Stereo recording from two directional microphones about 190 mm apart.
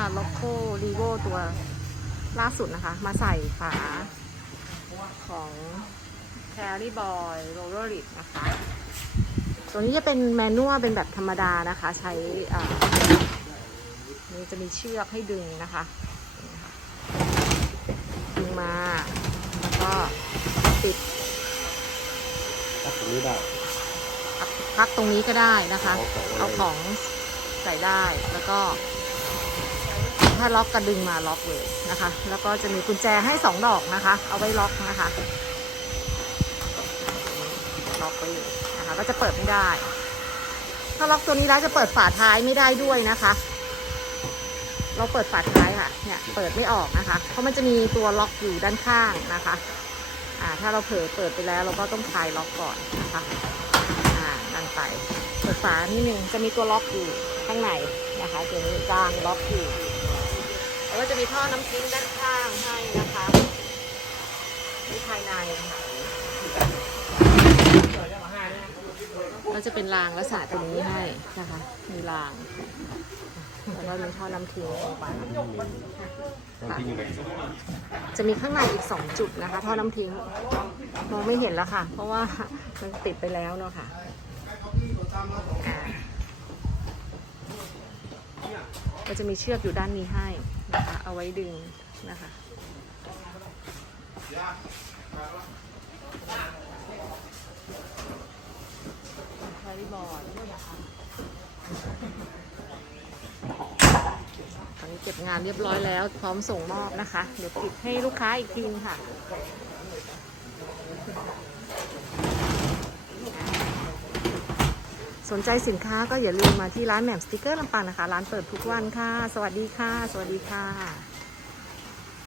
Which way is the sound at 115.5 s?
15° right (ahead or behind).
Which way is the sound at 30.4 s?
15° right (ahead or behind).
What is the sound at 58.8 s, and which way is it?
Speech, 10° right (ahead or behind).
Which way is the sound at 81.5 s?
10° right (ahead or behind).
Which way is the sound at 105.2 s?
20° right (ahead or behind).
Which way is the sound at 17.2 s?
Centre (ahead or behind).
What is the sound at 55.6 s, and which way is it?
Speech, 15° right (ahead or behind).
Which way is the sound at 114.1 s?
Centre (ahead or behind).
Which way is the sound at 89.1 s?
10° right (ahead or behind).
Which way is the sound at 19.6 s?
Centre (ahead or behind).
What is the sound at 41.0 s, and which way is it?
Speech, 10° right (ahead or behind).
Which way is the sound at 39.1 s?
10° right (ahead or behind).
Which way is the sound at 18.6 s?
10° right (ahead or behind).